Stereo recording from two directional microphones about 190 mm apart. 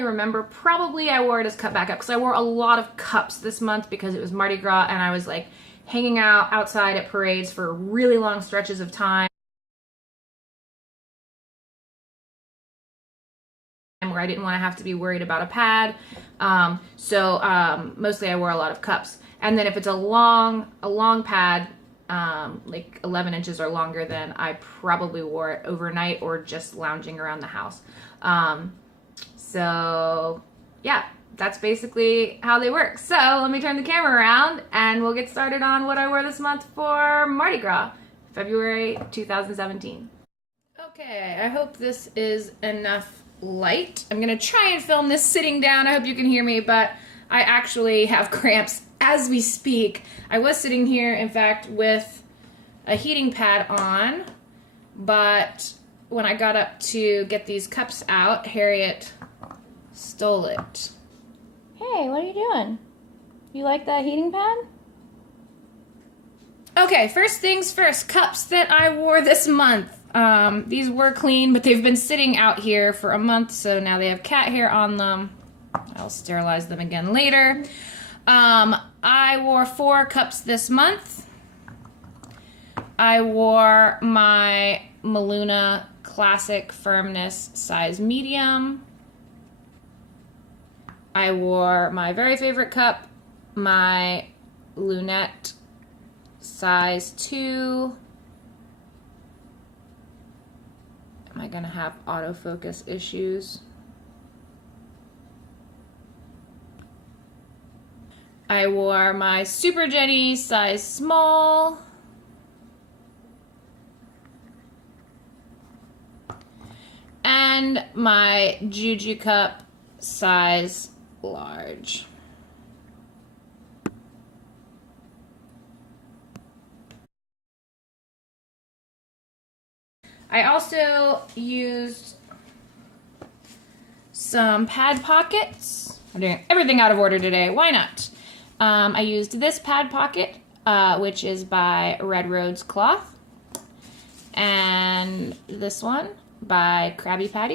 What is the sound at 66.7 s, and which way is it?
A woman's voice, 45° left (ahead or behind).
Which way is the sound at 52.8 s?
45° left (ahead or behind).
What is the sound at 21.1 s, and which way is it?
Speech, 10° right (ahead or behind).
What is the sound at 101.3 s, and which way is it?
Speech, 25° left (ahead or behind).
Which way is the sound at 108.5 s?
30° left (ahead or behind).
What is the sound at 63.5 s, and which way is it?
A woman's voice, 25° left (ahead or behind).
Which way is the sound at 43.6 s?
50° left (ahead or behind).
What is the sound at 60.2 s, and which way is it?
A woman's voice, 45° left (ahead or behind).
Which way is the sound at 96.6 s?
25° left (ahead or behind).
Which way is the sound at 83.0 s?
45° left (ahead or behind).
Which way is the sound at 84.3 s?
40° left (ahead or behind).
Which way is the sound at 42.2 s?
55° left (ahead or behind).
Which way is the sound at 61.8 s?
25° left (ahead or behind).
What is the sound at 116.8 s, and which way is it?
A woman's voice, 30° left (ahead or behind).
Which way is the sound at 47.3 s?
50° left (ahead or behind).